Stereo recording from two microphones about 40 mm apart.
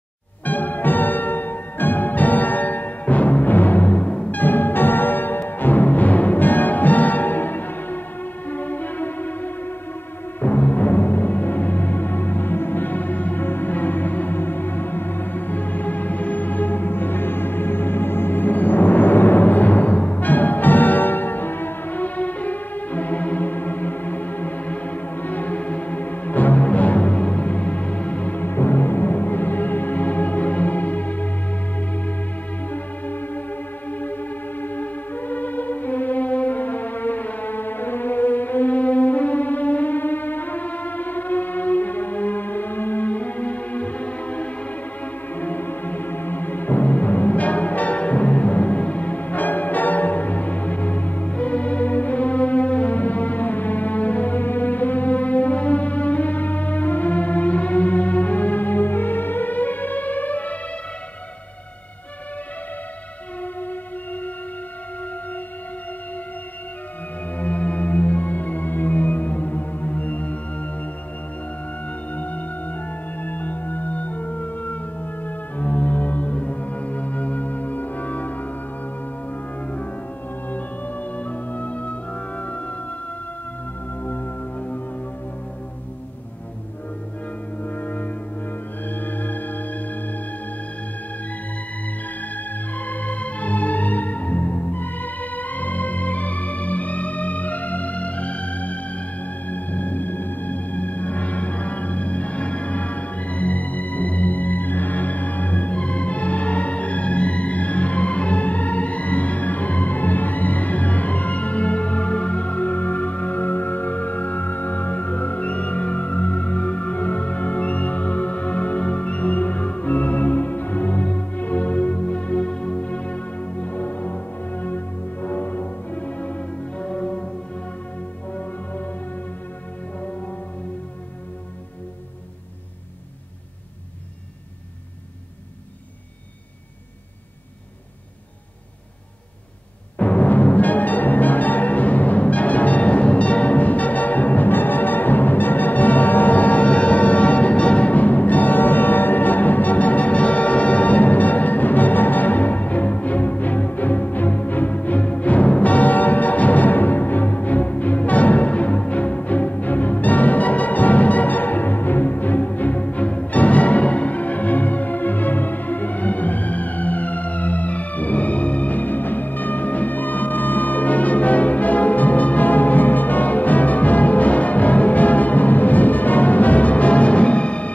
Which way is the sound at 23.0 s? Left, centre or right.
Left.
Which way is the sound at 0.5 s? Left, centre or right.
Left.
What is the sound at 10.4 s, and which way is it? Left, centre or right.
Music, left.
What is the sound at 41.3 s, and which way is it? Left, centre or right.
Music, left.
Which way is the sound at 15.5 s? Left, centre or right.
Left.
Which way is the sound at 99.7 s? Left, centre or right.
Left.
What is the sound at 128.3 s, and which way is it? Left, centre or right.
Music, left.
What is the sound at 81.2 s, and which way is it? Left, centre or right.
Music, left.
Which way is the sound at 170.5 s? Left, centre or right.
Left.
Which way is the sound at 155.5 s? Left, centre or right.
Left.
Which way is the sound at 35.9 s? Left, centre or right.
Left.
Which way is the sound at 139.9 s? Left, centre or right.
Left.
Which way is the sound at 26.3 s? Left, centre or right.
Left.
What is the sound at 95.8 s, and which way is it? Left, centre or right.
Music, left.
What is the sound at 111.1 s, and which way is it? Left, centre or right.
Music, left.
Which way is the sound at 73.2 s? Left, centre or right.
Left.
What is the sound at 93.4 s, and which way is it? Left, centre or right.
Music, left.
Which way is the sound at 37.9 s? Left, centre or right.
Left.